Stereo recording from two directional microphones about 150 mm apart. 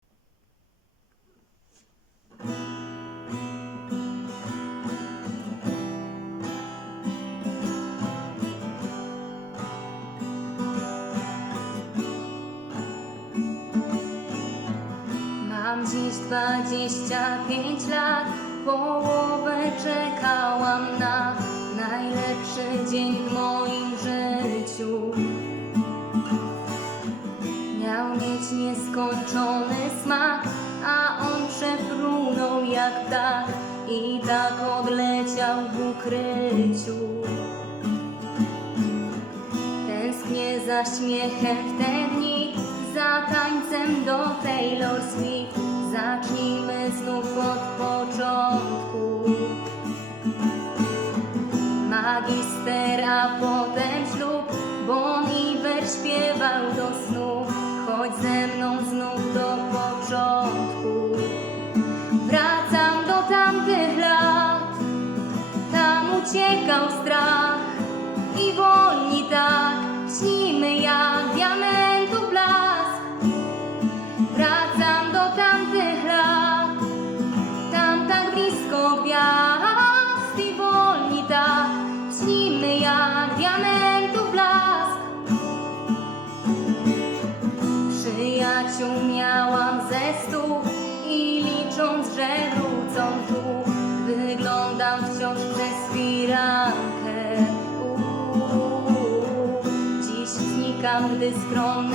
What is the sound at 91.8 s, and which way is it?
Music, 20° left (ahead or behind).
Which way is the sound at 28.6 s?
20° left (ahead or behind).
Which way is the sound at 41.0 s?
20° left (ahead or behind).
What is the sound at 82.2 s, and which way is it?
Music, 15° left (ahead or behind).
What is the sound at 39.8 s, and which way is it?
Music, 20° left (ahead or behind).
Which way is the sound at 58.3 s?
20° left (ahead or behind).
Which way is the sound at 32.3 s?
20° left (ahead or behind).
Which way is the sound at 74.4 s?
20° left (ahead or behind).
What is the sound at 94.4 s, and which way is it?
Music, 20° left (ahead or behind).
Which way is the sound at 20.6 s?
20° left (ahead or behind).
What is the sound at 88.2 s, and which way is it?
Music, 20° left (ahead or behind).